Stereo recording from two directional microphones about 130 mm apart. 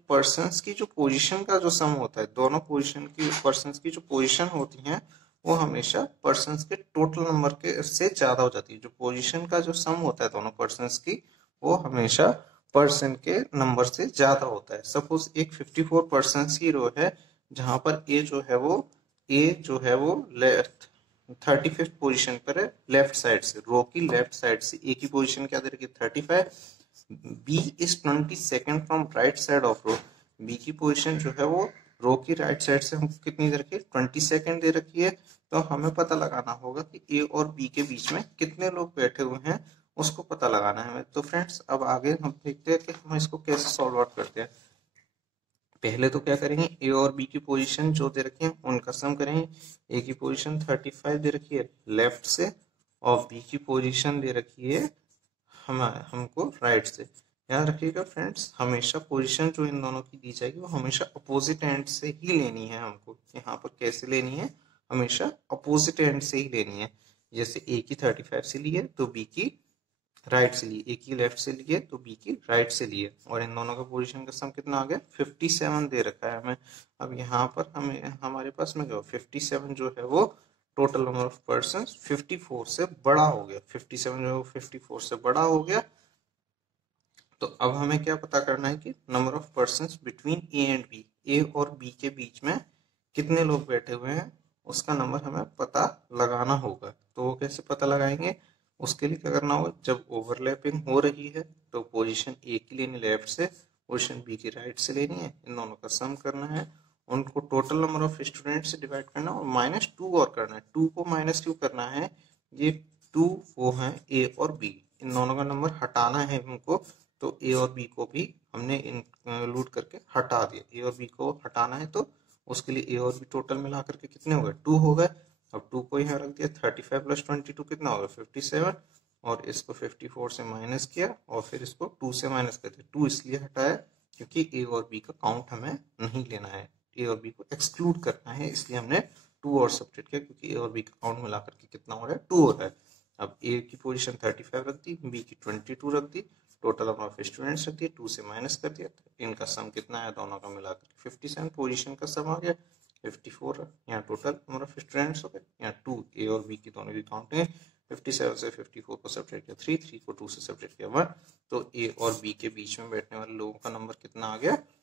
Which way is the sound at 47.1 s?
40° right (ahead or behind).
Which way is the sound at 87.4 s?
35° right (ahead or behind).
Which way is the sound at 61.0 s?
30° right (ahead or behind).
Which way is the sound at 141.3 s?
35° right (ahead or behind).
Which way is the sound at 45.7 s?
35° right (ahead or behind).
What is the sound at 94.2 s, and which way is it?
Speech, 30° right (ahead or behind).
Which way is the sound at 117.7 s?
40° right (ahead or behind).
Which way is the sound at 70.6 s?
35° right (ahead or behind).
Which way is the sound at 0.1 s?
45° right (ahead or behind).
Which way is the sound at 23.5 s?
35° right (ahead or behind).